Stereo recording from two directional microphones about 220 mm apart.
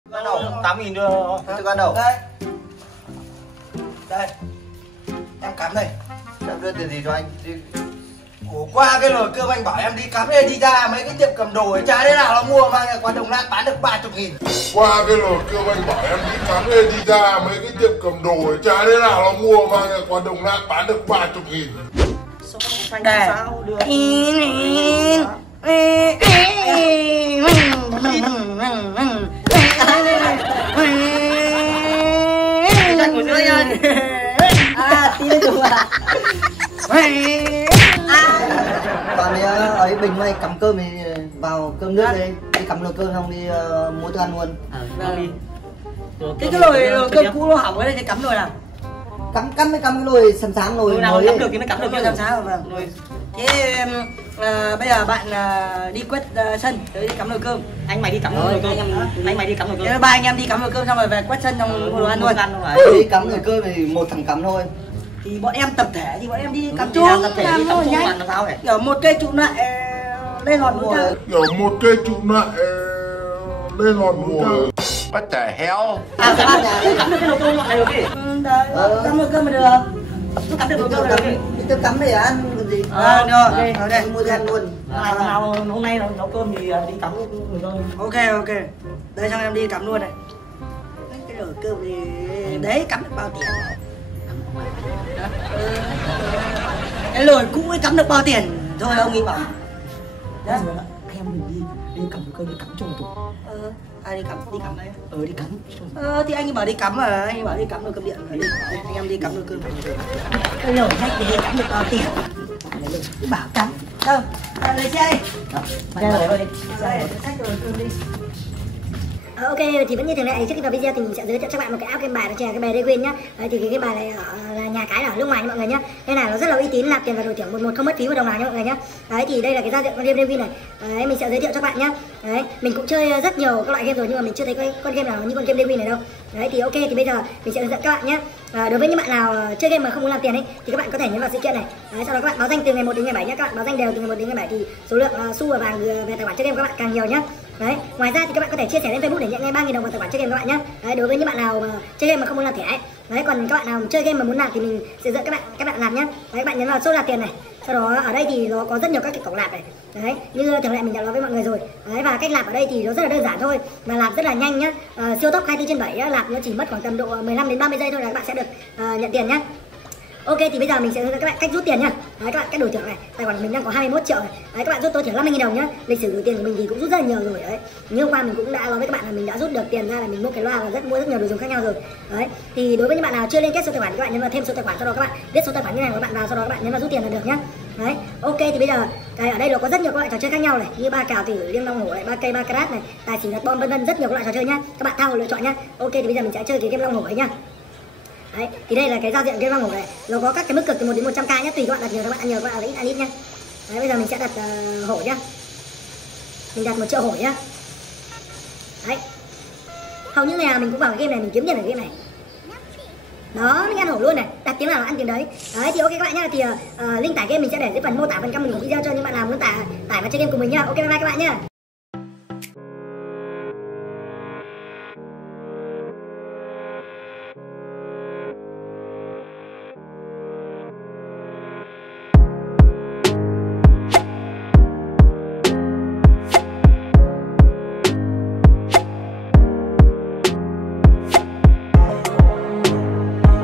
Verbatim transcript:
Con đầu tám nghìn đưa cho con đầu. Đây. Đây. Em cắm đây. Em đưa tiền gì cho anh? Ủa, qua cái lời cơm anh bảo em đi cắm đây, đi ra mấy cái tiệm cầm đồ ấy chả thế nào nó mua mang qua Đồng Nai bán được ba mươi nghìn. Qua cái lời cơm anh bảo em đi cắm đây, đi ra mấy cái tiệm cầm đồ ấy chả thế nào nó mua mang qua Đồng Nai bán được ba mươi nghìn. Đây. Anh ngồi dưới anh. À, tí lên dùng à. Toàn đi ấy bình mày cắm cơm thì vào cơm nước đi, đi cắm nồi cơm xong đi uh, mua thức ăn luôn. À, đi. Cái cái nồi cơm cũ nó hỏng đấy thì cắm nồi nào? Cắm cắm mới cắm cái nồi sầm sáng nồi mới. Nào cắm được thì mới cắm được cái sầm sáng vâng. Nồi. Thế uh, bây giờ bạn uh, đi quét uh, sân, tới đi cắm nồi cơm. Anh mày đi cắm nồi cơm. Anh, anh mày đi cắm nồi cơm. Thế ba anh em đi cắm nồi cơm xong rồi về quét sân xong mua đồ ăn luôn. Đi cắm nồi cơm thì một thằng cắm thôi. Thì bọn em tập thể thì bọn em đi cắm chung tập thể đi cắm chung nhanh sao vậy? Kiểu một cây trụ lại lên hòn núi cao. Kiểu một cây trụ lại lên hòn núi cao. What the hell? À các bạn nhà cắm được cái nồi cơm loại này được đi. Đấy, cắm nồi cơm mà được. Tôi cắm được nồi cơm này được đi. Tôi cắm để ăn còn gì? Ờ được, ở đây mua ăn luôn. Nào nào hôm nay nấu cơm thì đi cắm nồi cơm. Ok ok. Đây xong em đi cắm luôn này. Cái nồi cơm thì đấy cắm được bao tiền? Cái lồi cũ ấy cắm được bao tiền thôi ông ấy bảo. Đấy rồi đó, em mình đi đi cắm cái cơm đi cắm chung tụ. Ờ, ai đi cắm đi cắm đấy? Ờ đi cắm. Ờ thì anh ấy bảo đi cắm mà anh ấy bảo đi cắm nồi cơm điện rồi đi. Anh em đi cắm nồi cơm. Cái lồi khách thì đi cắm được bao tiền? Cứ bảo cắm. Đâu? À, lấy xe đi. Đây rồi đi. Đây, khách nồi cơm đi. Ờ, ok thì vẫn như thường lệ, trước khi vào video thì mình sẽ giới thiệu cho các bạn một cái app game bài, đó chính là cái bài Dayqueen nhá. Đấy, thì cái game bài này ở là nhà cái ở nước ngoài nha mọi người nhá. Cái này nó rất là uy tín, nạp tiền vào đổi thưởng một một không mất phí một đồng nào nha mọi người nhá. Đấy thì đây là cái giao diện con game Dayqueen này. Đấy mình sẽ giới thiệu cho các bạn nhá. Đấy mình cũng chơi rất nhiều các loại game rồi nhưng mà mình chưa thấy cái con game nào như con game Dayqueen này đâu. Đấy thì ok thì bây giờ mình sẽ hướng dẫn các bạn nhá. À, đối với những bạn nào chơi game mà không muốn làm tiền ấy thì các bạn có thể nhấn vào sự kiện này. Đấy, sau đó các bạn báo danh từ ngày một đến ngày bảy nhá. Các bạn báo danh đều từ ngày một đến ngày bảy thì số lượng uh, xu và vàng về tài khoản chơi game các bạn càng nhiều nhá. Đấy, ngoài ra thì các bạn có thể chia sẻ lên Facebook để nhận ngay ba nghìn đồng vào tài khoản chơi game các bạn nhé. Đấy, đối với những bạn nào mà chơi game mà không muốn làm thẻ ấy. Đấy, còn các bạn nào chơi game mà muốn làm thì mình sẽ dẫn các bạn các bạn làm nhé. Đấy, các bạn nhấn vào số nạp tiền này. Sau đó ở đây thì nó có rất nhiều các cái cổng nạp này. Đấy, như thường lệ mình đã nói với mọi người rồi. Đấy, và cách nạp ở đây thì nó rất là đơn giản thôi và làm rất là nhanh nhá. À, siêu tốc hai mươi tư trên bảy á, nạp nó chỉ mất khoảng tầm độ mười lăm đến ba mươi giây thôi là các bạn sẽ được uh, nhận tiền nhá. Ok thì bây giờ mình sẽ hướng dẫn các bạn cách rút tiền nhá. Đấy các bạn, cách đổi thưởng này, tài khoản của mình đang có hai mươi mốt triệu này. Đấy các bạn rút tối thiểu năm mươi nghìn đồng nhá. Lịch sử đổi tiền của mình thì cũng rút rất là nhiều rồi đấy. Như hôm qua mình cũng đã nói với các bạn là mình đã rút được tiền ra là mình mua cái loa và rất mua rất nhiều đồ dùng khác nhau rồi. Đấy. Thì đối với những bạn nào chưa liên kết số tài khoản, các bạn nhấn vào thêm số tài khoản, sau đó các bạn viết số tài khoản như này của các bạn vào, sau đó các bạn nhấn vào rút tiền là được nhá. Đấy. Ok thì bây giờ cái ở đây nó có rất nhiều các loại trò chơi khác nhau này, như ba cào thử, liêng long hổ này, ba cây ba carat này, tài xỉu đặt bom vân vân, rất nhiều các loại trò chơi nhá. Các bạn thao lựa chọn nhá. Ok thì bây giờ mình sẽ chơi cái game long hổ ấy nhá. Đấy, thì đây là cái giao diện game long hổ này, nó có các cái mức cực từ một đến một trăm k nhé, tùy các bạn đặt nhiều các bạn ăn nhiều, các bạn ăn ít ăn ít nhá. Đấy, bây giờ mình sẽ đặt uh, hổ nhá, mình đặt một triệu hổ nhá. Đấy, hầu như ngày nào mình cũng vào cái game này mình kiếm tiền ở game này. Đó, mình ăn hổ luôn này, đặt tiếng nào là ăn tiếng đấy. Đấy thì ok các bạn nhá, thì uh, link tải game mình sẽ để dưới phần mô tả phần comment của video cho những bạn nào muốn tải tải và chơi game cùng mình nhá. Ok bye bye các bạn nhá.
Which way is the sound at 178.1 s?
20° right (ahead or behind).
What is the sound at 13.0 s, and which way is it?
Speech, 15° left (ahead or behind).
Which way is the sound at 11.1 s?
15° left (ahead or behind).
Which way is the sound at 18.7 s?
5° left (ahead or behind).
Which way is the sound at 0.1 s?
Centre (ahead or behind).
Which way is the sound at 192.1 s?
5° right (ahead or behind).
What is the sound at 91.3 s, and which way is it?
A woman's voice, centre (ahead or behind).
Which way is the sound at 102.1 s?
5° left (ahead or behind).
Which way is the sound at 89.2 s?
Centre (ahead or behind).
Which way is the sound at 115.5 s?
Centre (ahead or behind).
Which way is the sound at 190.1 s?
5° right (ahead or behind).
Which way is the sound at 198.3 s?
Centre (ahead or behind).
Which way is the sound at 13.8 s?
Centre (ahead or behind).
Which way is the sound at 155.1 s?
5° right (ahead or behind).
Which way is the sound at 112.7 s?
Centre (ahead or behind).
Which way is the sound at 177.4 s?
5° right (ahead or behind).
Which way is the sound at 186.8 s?
Centre (ahead or behind).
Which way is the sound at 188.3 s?
Centre (ahead or behind).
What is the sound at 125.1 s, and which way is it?
A woman's voice, centre (ahead or behind).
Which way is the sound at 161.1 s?
20° right (ahead or behind).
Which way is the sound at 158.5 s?
20° right (ahead or behind).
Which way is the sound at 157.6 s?
20° right (ahead or behind).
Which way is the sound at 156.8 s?
5° right (ahead or behind).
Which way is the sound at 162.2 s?
5° right (ahead or behind).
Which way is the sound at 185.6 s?
20° right (ahead or behind).